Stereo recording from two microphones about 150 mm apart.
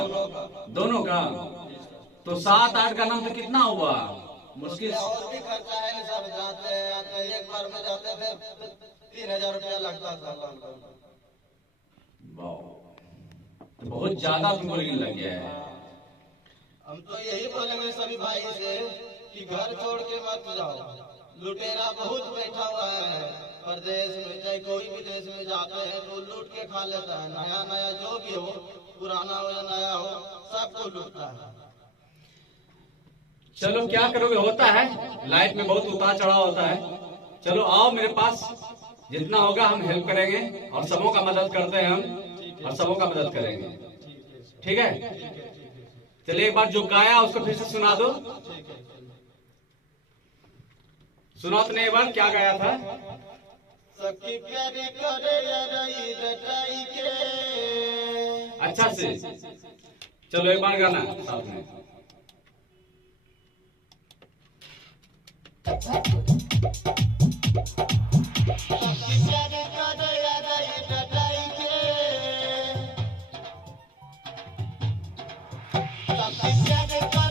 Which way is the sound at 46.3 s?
50° right (ahead or behind).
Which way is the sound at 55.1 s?
30° right (ahead or behind).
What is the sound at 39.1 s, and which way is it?
A man's voice, 50° right (ahead or behind).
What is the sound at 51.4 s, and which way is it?
A man's voice, 55° right (ahead or behind).